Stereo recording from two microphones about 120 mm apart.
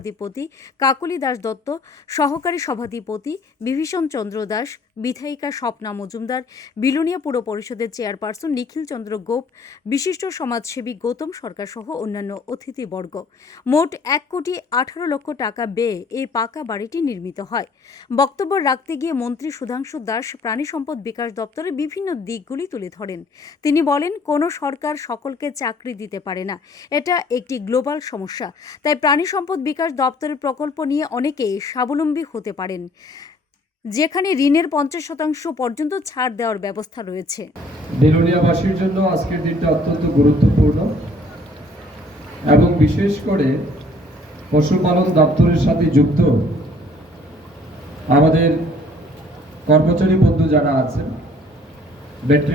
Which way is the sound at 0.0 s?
25° left (ahead or behind).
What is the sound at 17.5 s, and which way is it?
Speech, 35° left (ahead or behind).